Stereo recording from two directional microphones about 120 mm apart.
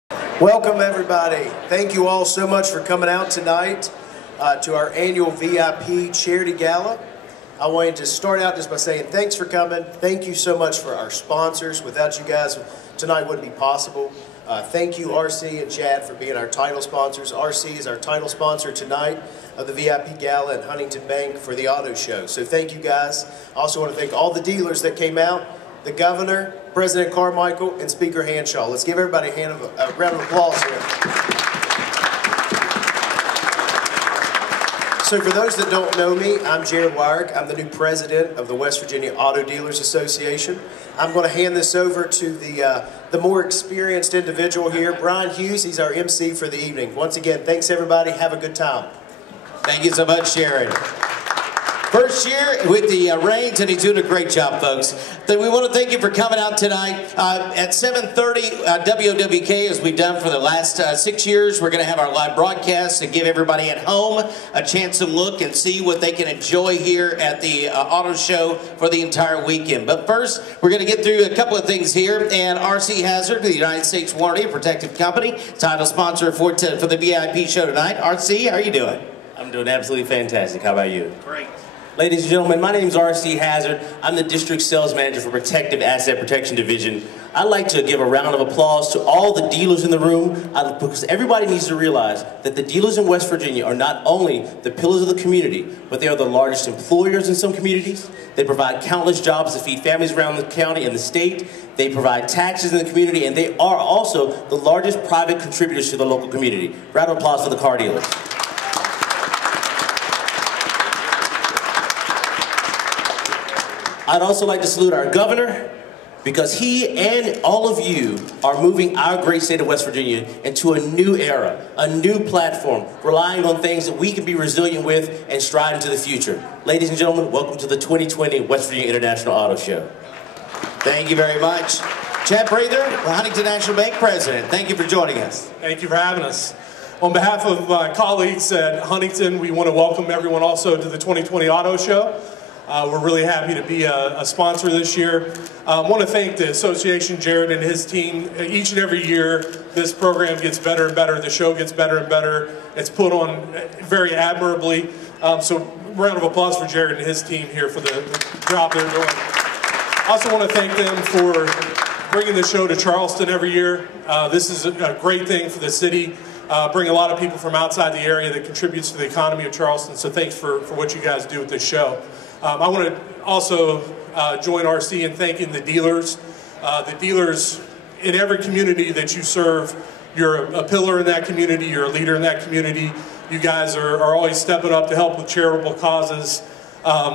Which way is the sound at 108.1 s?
Centre (ahead or behind).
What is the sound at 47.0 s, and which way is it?
A man's voice, 35° left (ahead or behind).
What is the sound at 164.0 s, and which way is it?
A man's voice, 30° left (ahead or behind).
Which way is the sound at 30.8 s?
10° left (ahead or behind).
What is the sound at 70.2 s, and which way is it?
A man's voice, 35° left (ahead or behind).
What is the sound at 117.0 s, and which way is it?
A man's voice, 35° left (ahead or behind).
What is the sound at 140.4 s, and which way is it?
A man's voice, 30° left (ahead or behind).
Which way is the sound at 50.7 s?
10° left (ahead or behind).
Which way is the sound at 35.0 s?
35° left (ahead or behind).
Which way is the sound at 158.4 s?
30° left (ahead or behind).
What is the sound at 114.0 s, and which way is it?
A man's voice, 35° left (ahead or behind).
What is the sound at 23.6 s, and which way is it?
A man's voice, 35° left (ahead or behind).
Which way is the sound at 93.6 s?
35° left (ahead or behind).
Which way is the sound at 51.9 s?
35° left (ahead or behind).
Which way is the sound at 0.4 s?
25° left (ahead or behind).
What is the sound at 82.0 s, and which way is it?
A man's voice, 35° left (ahead or behind).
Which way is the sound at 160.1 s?
30° left (ahead or behind).